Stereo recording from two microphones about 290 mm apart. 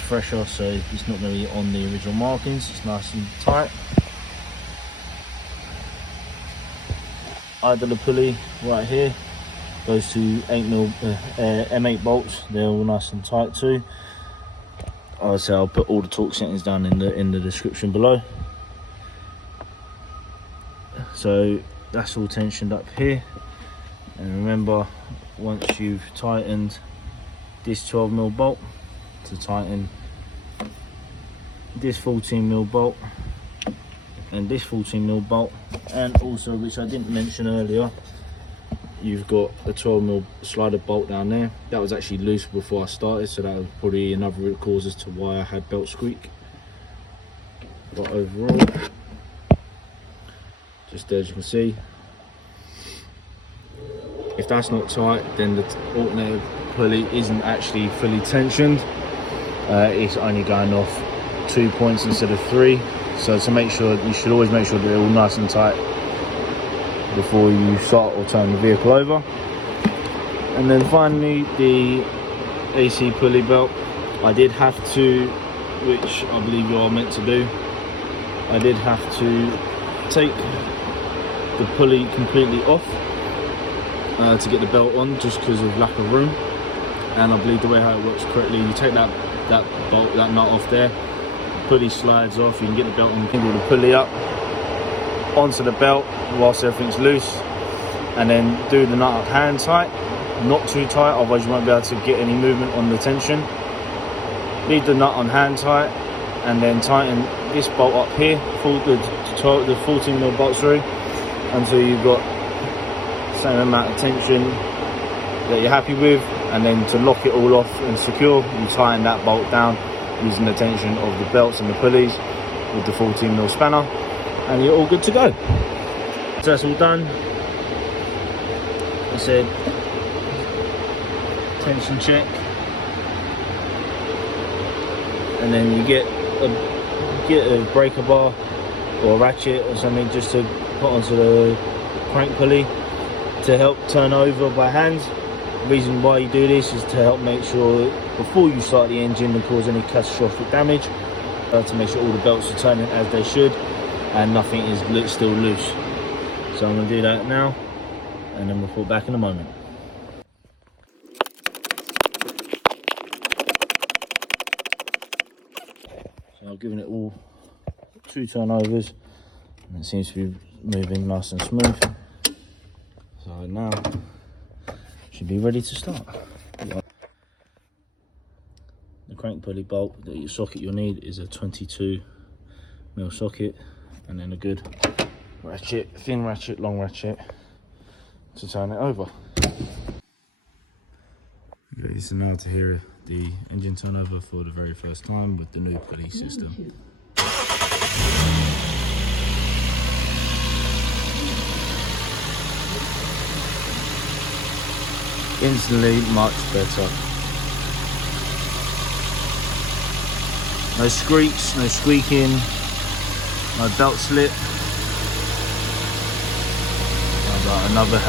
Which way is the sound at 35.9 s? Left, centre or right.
Right.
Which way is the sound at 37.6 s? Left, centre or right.
Centre.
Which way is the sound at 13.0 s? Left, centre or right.
Right.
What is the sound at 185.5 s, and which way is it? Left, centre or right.
Speech, centre.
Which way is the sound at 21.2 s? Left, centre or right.
Centre.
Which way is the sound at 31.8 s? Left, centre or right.
Centre.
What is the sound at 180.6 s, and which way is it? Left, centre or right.
Speech, centre.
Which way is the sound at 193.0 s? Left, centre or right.
Centre.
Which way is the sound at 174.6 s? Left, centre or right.
Centre.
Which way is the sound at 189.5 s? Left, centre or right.
Centre.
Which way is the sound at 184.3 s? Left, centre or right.
Centre.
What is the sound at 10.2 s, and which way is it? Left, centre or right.
Speech, centre.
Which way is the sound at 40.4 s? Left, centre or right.
Centre.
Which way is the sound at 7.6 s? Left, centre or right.
Centre.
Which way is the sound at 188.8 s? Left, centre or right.
Centre.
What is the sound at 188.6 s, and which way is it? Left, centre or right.
Speech, centre.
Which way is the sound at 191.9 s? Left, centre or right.
Centre.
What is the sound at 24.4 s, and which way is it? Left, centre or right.
Speech, centre.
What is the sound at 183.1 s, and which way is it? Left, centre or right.
Speech, centre.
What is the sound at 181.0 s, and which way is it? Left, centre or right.
Speech, centre.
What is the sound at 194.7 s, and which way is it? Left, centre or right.
Speech, centre.